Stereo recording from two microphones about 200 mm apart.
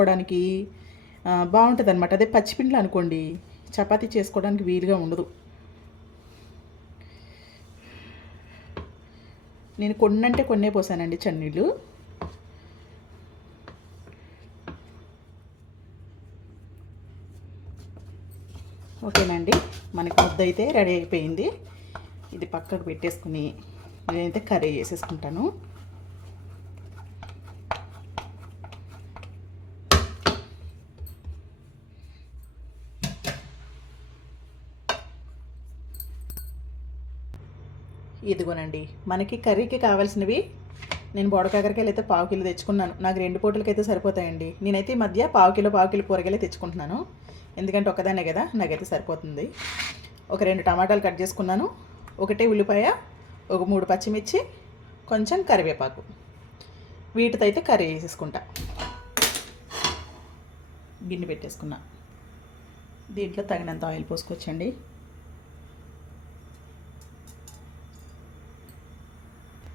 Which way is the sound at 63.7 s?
25° left (ahead or behind).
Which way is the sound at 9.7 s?
45° left (ahead or behind).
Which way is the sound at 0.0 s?
45° left (ahead or behind).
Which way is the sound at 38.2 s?
20° left (ahead or behind).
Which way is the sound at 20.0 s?
35° left (ahead or behind).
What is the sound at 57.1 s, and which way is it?
Speech, 30° left (ahead or behind).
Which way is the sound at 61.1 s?
35° left (ahead or behind).